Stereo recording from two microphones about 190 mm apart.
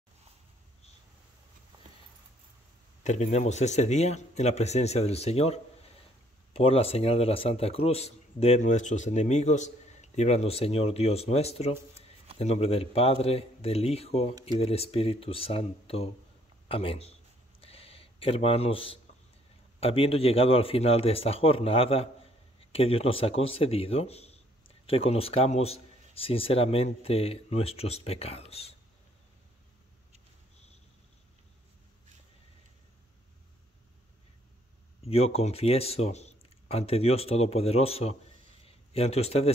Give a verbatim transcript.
Terminemos este día en la presencia del Señor. Por la señal de la Santa Cruz de nuestros enemigos, líbranos, Señor Dios nuestro, en el nombre del Padre, del Hijo y del Espíritu Santo. Amén. Hermanos, habiendo llegado al final de esta jornada que Dios nos ha concedido, reconozcamos sinceramente nuestros pecados. Yo confieso ante Dios Todopoderoso y ante ustedes,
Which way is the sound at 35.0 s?
30° left (ahead or behind).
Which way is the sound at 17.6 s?
30° left (ahead or behind).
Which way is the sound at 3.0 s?
40° left (ahead or behind).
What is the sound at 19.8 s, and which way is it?
A man's voice, 30° left (ahead or behind).